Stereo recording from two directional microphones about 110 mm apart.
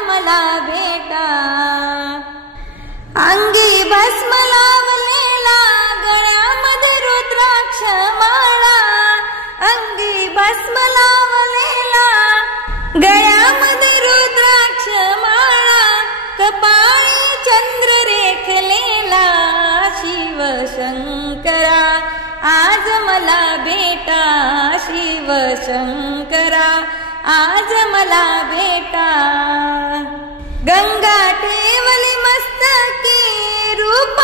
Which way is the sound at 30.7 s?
30° right (ahead or behind).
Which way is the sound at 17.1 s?
40° right (ahead or behind).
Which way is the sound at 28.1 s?
40° right (ahead or behind).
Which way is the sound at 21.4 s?
40° right (ahead or behind).